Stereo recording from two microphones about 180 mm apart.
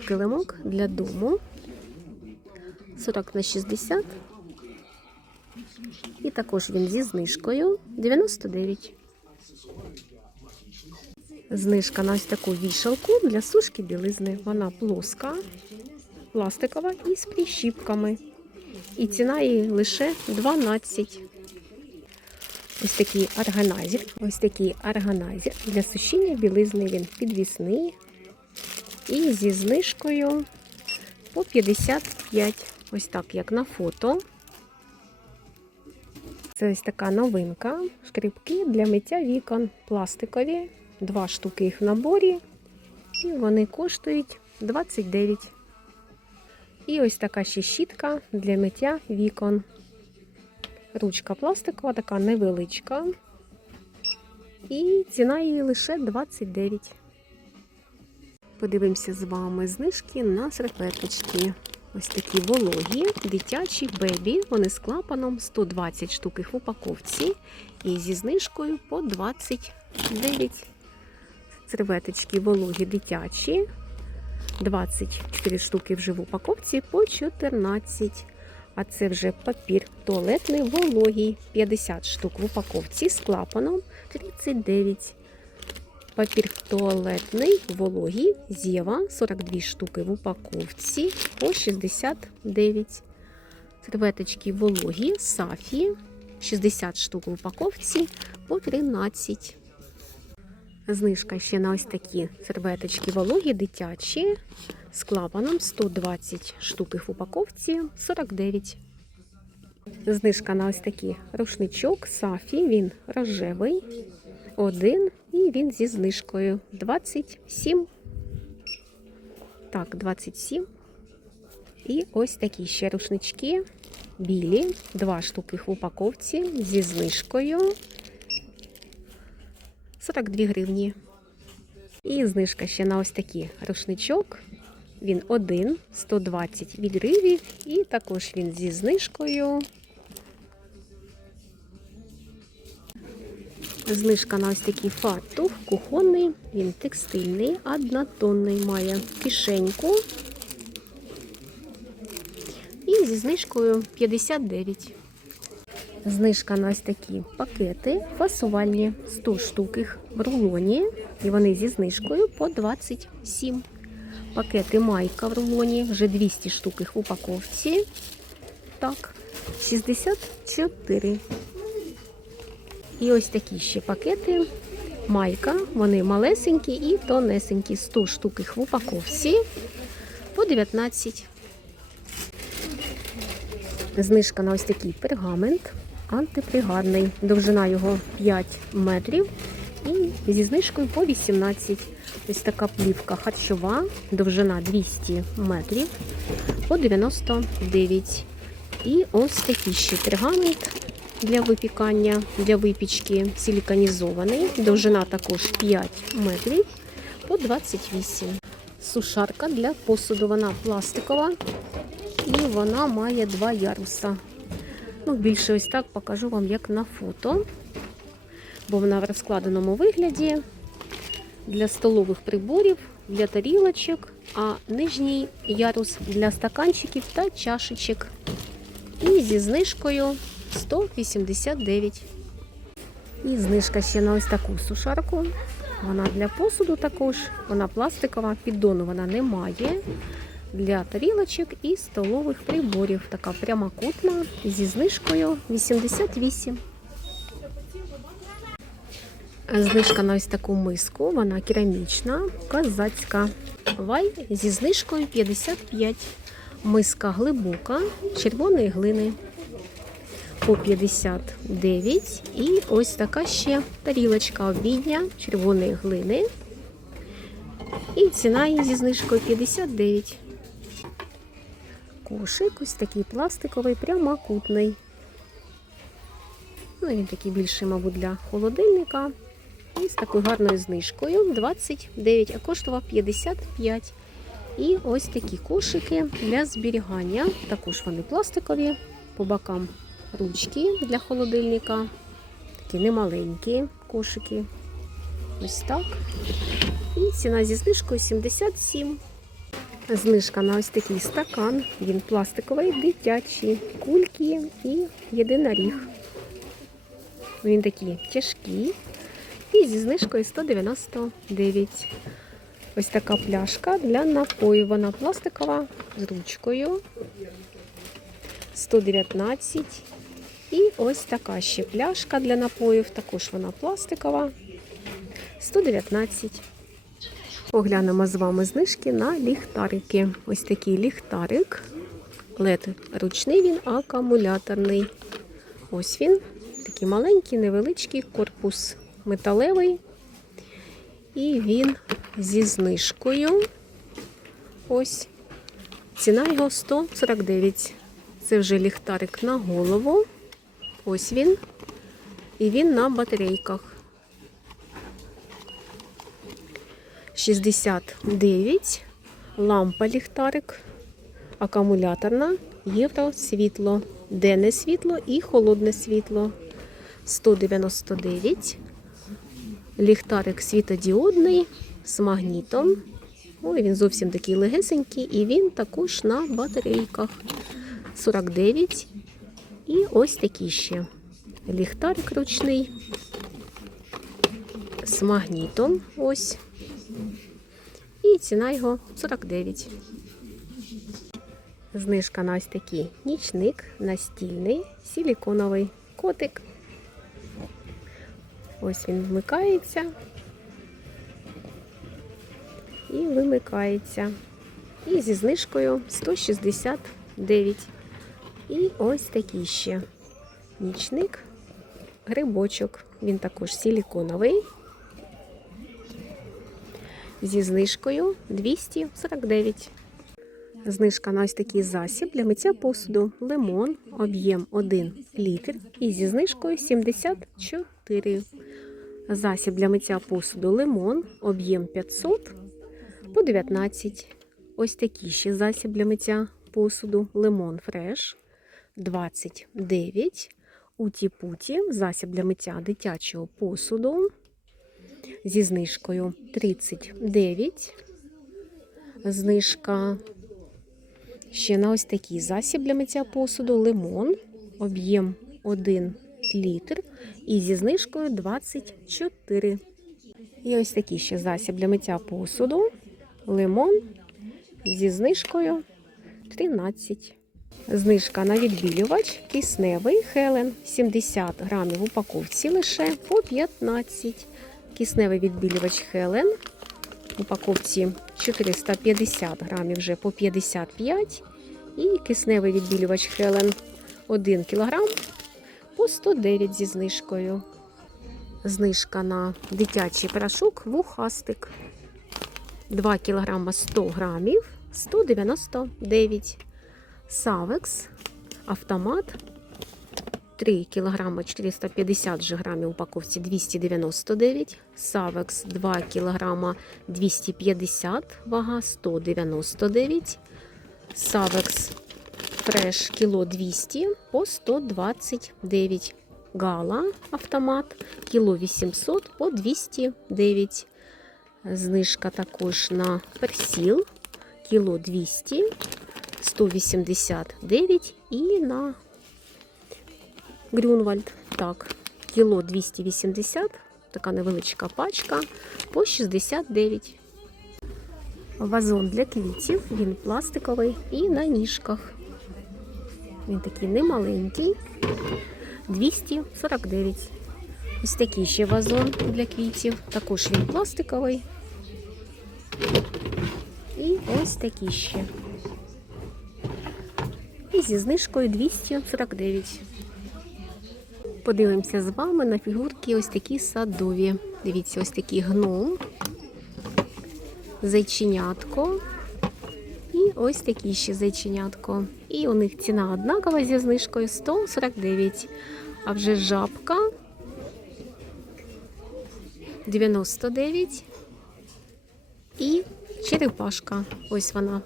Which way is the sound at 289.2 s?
15° right (ahead or behind).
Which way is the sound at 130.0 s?
Centre (ahead or behind).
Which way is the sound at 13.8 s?
5° right (ahead or behind).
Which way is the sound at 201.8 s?
Centre (ahead or behind).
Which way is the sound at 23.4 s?
5° right (ahead or behind).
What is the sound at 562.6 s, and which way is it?
Speech, centre (ahead or behind).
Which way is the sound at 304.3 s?
10° right (ahead or behind).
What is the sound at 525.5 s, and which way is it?
Speech, 20° right (ahead or behind).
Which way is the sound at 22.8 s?
5° right (ahead or behind).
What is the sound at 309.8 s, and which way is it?
Speech, 5° right (ahead or behind).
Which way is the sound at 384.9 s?
5° left (ahead or behind).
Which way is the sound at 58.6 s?
15° right (ahead or behind).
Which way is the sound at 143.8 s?
10° right (ahead or behind).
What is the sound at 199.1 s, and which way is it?
Speech, 15° left (ahead or behind).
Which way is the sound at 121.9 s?
5° right (ahead or behind).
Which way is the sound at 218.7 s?
5° right (ahead or behind).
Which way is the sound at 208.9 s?
25° right (ahead or behind).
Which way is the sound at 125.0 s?
5° right (ahead or behind).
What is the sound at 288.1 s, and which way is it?
Speech, 25° right (ahead or behind).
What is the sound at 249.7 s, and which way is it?
Speech, 10° right (ahead or behind).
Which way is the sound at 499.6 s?
40° right (ahead or behind).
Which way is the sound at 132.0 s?
10° right (ahead or behind).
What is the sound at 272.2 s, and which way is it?
Speech, 15° right (ahead or behind).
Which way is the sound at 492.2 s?
15° right (ahead or behind).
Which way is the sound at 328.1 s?
5° right (ahead or behind).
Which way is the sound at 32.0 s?
10° right (ahead or behind).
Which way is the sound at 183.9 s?
15° right (ahead or behind).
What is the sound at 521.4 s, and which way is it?
Speech, 10° right (ahead or behind).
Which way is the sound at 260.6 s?
10° left (ahead or behind).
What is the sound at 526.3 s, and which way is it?
Speech, 5° right (ahead or behind).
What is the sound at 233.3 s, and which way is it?
Speech, 15° right (ahead or behind).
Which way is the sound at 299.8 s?
20° right (ahead or behind).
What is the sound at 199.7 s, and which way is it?
Speech, 5° right (ahead or behind).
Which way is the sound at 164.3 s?
10° right (ahead or behind).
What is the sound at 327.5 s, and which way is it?
A woman's voice, 15° right (ahead or behind).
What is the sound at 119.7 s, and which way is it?
Speech, 5° left (ahead or behind).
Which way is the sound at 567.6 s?
5° left (ahead or behind).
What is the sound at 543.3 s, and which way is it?
A woman's voice, 10° right (ahead or behind).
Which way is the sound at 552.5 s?
5° right (ahead or behind).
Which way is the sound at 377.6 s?
Centre (ahead or behind).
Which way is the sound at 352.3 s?
Centre (ahead or behind).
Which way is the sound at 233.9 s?
10° right (ahead or behind).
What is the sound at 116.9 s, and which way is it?
Speech, 5° left (ahead or behind).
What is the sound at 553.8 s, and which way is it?
Speech, 15° right (ahead or behind).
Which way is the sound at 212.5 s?
15° right (ahead or behind).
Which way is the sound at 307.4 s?
5° right (ahead or behind).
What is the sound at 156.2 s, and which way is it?
Speech, 15° right (ahead or behind).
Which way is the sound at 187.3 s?
15° right (ahead or behind).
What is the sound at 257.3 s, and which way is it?
Speech, centre (ahead or behind).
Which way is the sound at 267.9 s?
5° right (ahead or behind).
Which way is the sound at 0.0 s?
10° right (ahead or behind).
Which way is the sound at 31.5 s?
5° left (ahead or behind).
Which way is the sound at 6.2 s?
15° right (ahead or behind).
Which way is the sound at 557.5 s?
10° right (ahead or behind).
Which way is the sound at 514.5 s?
5° right (ahead or behind).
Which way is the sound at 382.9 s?
20° right (ahead or behind).